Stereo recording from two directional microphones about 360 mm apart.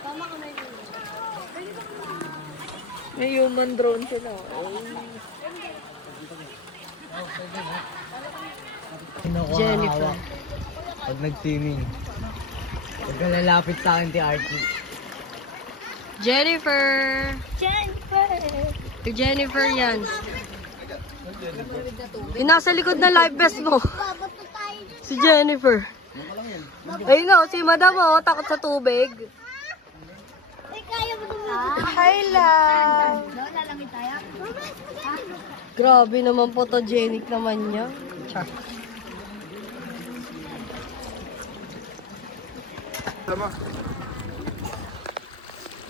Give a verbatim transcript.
Tama ka na yun. May human drone sila. Jennifer. Pag nag-swimming. Pag lalapit sa akin, ti Archie. Jennifer! Jennifer! Si Jennifer yan. Yung nasa likod na live vest mo. Si Jennifer. Ayun na, si Madam oh, takot sa tubig. Hi, love! Grabe naman, photogenic naman niya. Tama.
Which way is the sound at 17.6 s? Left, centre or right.
Centre.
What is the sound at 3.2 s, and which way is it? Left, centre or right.
Speech, left.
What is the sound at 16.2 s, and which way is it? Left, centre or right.
Speech, centre.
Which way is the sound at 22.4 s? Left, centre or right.
Centre.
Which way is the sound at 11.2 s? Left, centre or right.
Left.